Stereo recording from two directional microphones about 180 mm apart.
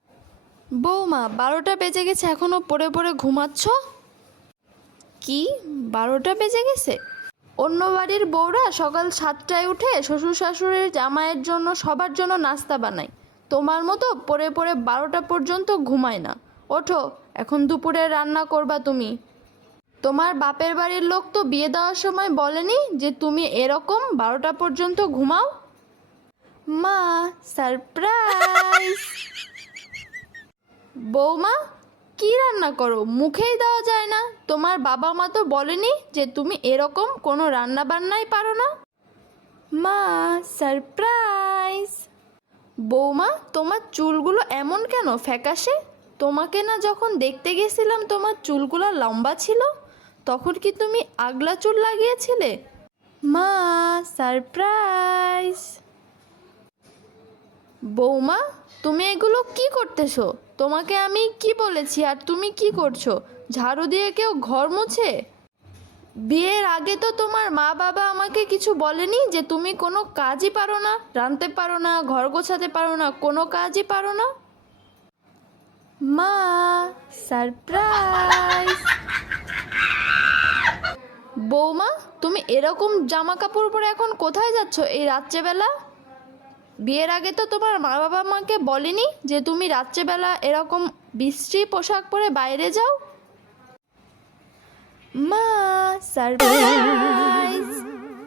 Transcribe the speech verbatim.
বৌমা, বারোটা বেজে গেছে, এখনও পড়ে পড়ে ঘুমাচ্ছ? কি বারোটা বেজে গেছে? অন্য বাড়ির বউরা সকাল সাতটায় উঠে শ্বশুর শাশুড়ির জামাইয়ের জন্য সবার জন্য নাস্তা বানায়, তোমার মতো পড়ে পড়ে বারোটা পর্যন্ত ঘুমায় না। ওঠো, এখন দুপুরে রান্না করবা তুমি। তোমার বাপের বাড়ির লোক তো বিয়ে দেওয়ার সময় বলেনি যে তুমি এরকম বারোটা পর্যন্ত ঘুমাও? মা, সারপ্রাইজ। বৌমা, কি রান্না করো? মুখেই দেওয়া যায় না। তোমার বাবা মা তো বলেনি যে তুমি এরকম কোনো রান্না বান্নাই পারো না? মা, সারপ্রাইজ। বৌমা, তোমার চুলগুলো এমন কেন ফ্যাকাশে? তোমাকে না যখন দেখতে গেছিলাম তোমার চুলগুলো লম্বা ছিল, তখন কি তুমি আগলা চুল লাগিয়েছিলে? মা, সারপ্রাইজ। বৌমা, তুমি এগুলো কি করতেছো? তোমাকে আমি কি বলেছি আর তুমি কি করছো? ঝাড়ু দিয়ে কেউ ঘর মুছে? বিয়ের আগে তো তোমার মা বাবা আমাকে কিছু বলেনি যে তুমি কোনো কাজই পারো না, রাঁধতে পারো না, ঘর গোছাতে পারো না, কোনো কাজই পারো না। মা, সারপ্রাইজ। বৌমা, তুমি এরকম জামা কাপড় পরে এখন কোথায় যাচ্ছ এই রাত্রেবেলা? বিয়ের আগে তো তোমার মা বাবা আমাকে বলেনি যে তুমি রাত্রেবেলা এরকম বিশ্রী পোশাক পরে বাইরে যাও। মা, সারপ্রাইজ।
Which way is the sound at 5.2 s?
35° right (ahead or behind).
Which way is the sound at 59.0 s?
40° right (ahead or behind).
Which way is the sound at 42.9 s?
30° right (ahead or behind).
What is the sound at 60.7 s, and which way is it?
A woman's voice, 35° right (ahead or behind).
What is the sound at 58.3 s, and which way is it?
A child's voice, 35° right (ahead or behind).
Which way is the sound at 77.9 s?
Centre (ahead or behind).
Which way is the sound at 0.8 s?
40° right (ahead or behind).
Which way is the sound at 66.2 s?
30° right (ahead or behind).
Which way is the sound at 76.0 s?
30° right (ahead or behind).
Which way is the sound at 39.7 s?
30° right (ahead or behind).